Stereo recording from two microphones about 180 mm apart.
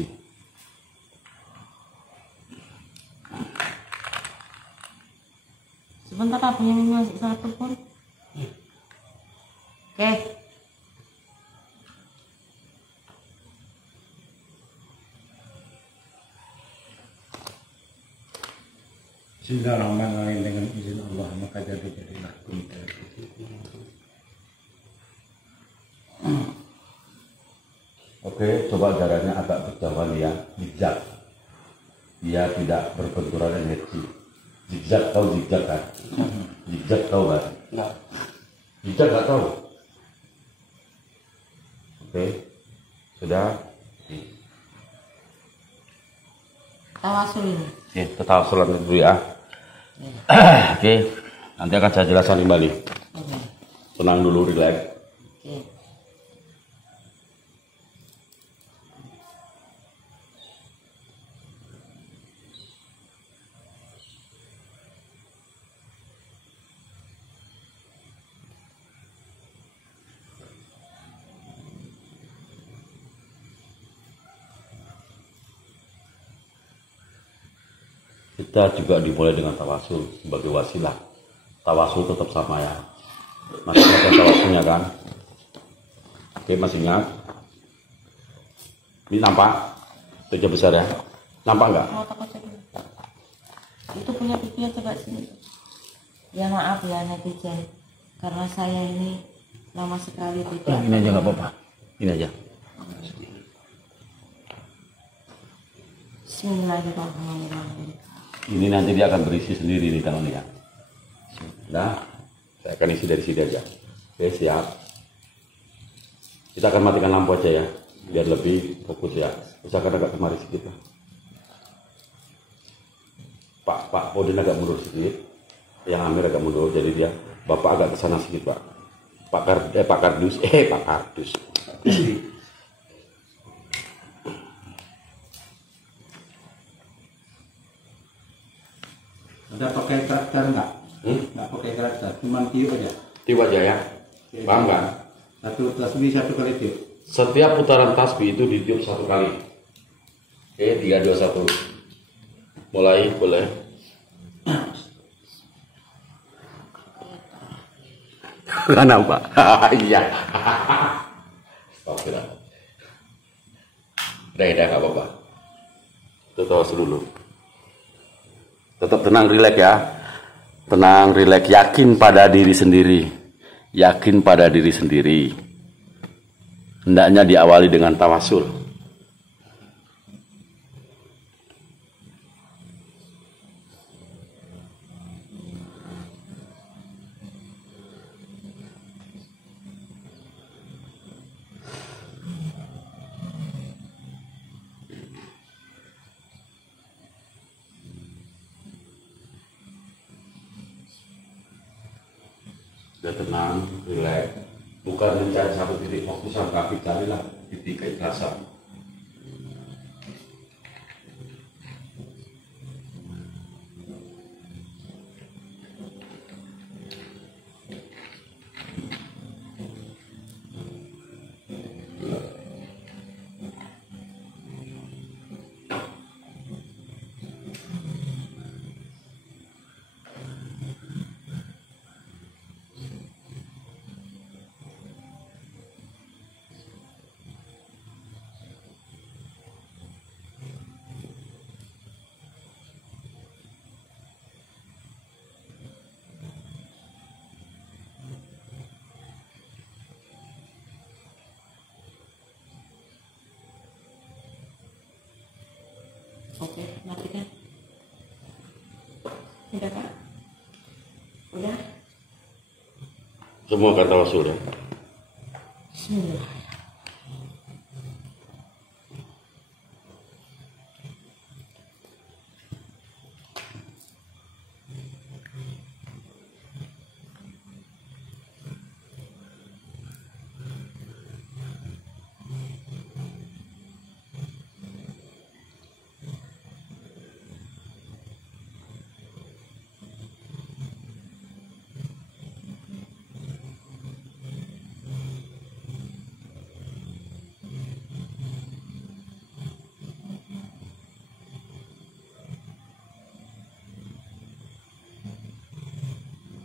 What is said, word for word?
Sebentar apa yang masuk satu pun. Oke. Bismillahirrahmanirrahim, dengan izin Allah maka jadi jadilah kunta. Oke, coba jaraknya agak berjauhan ya, zigzag. Dia tidak berbenturan energi. Zigzag, tahu zigzag kan? Zigzag tahu kan? Enggak. Zigzag nggak tahu. Oke, sudah. Tawasul ini. Oke, tawasulan dulu ya. Oke, nanti akan saya jelaskan kembali. Oke. Tenang dulu, relax. Oke. Kita juga dimulai dengan tawasul sebagai wasilah. Tawasul tetap sama ya. Masih ingat tawasulnya kan? Oke, masih ingat? Ini nampak? Itu besar ya? Nampak nggak? Itu punya pipi coba sini. Ya maaf ya netizen, karena saya ini lama sekali tidak. Ini aja nggak apa-apa. Ini aja. Bismillahirrahmanirrahim. Ini nanti dia akan berisi sendiri nih tangan ya. Nah, saya akan isi dari sini aja. Oke, siap. Kita akan matikan lampu aja ya, biar lebih fokus ya. Usahakan agak kemari sedikit. Pak, Pak Odin agak mundur sedikit. Yang Amir agak mundur, jadi dia Bapak agak kesana sedikit Pak. Pak Kard, eh Pak Kardus, eh Pak Kardus. Ada pakai karakter enggak? Hmm? Enggak pakai karakter, cuma tiup aja. Tiup aja ya. Oke. Paham kan? Satu tasbih satu kali tiup. Setiap putaran tasbih itu ditiup satu kali. Oke, tiga dua satu. Mulai, boleh. Enggak nampak. Iya. Oke lah. Udah, udah, nggak apa-apa. Tutus dulu. Tetap tenang, rileks ya. Tenang, rileks, yakin pada diri sendiri. Yakin pada diri sendiri. Hendaknya diawali dengan tawasul. Sudah tenang, rileks, bukan mencari satu titik fokusan, tapi carilah titik keikhlasan. Oke, matikan. Udah, Kak? Udah? Semua kan tawasul ya? Bismillah.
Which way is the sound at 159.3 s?
Centre (ahead or behind).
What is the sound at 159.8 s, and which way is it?
Speech, 25° left (ahead or behind).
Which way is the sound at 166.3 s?
30° left (ahead or behind).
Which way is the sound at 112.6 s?
40° left (ahead or behind).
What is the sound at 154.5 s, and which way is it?
Speech, 40° left (ahead or behind).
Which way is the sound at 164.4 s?
55° left (ahead or behind).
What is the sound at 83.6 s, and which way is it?
Cough, 35° left (ahead or behind).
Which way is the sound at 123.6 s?
35° left (ahead or behind).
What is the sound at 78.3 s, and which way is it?
A man's voice, 40° left (ahead or behind).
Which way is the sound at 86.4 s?
35° left (ahead or behind).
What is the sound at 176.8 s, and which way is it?
A man's voice, 10° right (ahead or behind).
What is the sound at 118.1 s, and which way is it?
A man's voice, 35° left (ahead or behind).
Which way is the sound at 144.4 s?
45° left (ahead or behind).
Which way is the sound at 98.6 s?
20° right (ahead or behind).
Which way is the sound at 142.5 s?
35° left (ahead or behind).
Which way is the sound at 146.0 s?
35° left (ahead or behind).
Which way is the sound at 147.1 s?
45° left (ahead or behind).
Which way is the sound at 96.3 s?
20° right (ahead or behind).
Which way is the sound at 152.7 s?
50° left (ahead or behind).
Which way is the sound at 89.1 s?
40° left (ahead or behind).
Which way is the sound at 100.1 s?
15° right (ahead or behind).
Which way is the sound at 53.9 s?
45° left (ahead or behind).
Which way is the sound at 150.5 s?
55° left (ahead or behind).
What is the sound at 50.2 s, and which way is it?
A man's voice, 5° left (ahead or behind).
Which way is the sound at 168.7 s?
15° right (ahead or behind).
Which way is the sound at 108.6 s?
Centre (ahead or behind).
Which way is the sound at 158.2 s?
15° right (ahead or behind).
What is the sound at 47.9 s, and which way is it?
A man's voice, 5° left (ahead or behind).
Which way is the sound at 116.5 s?
35° left (ahead or behind).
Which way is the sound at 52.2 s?
30° left (ahead or behind).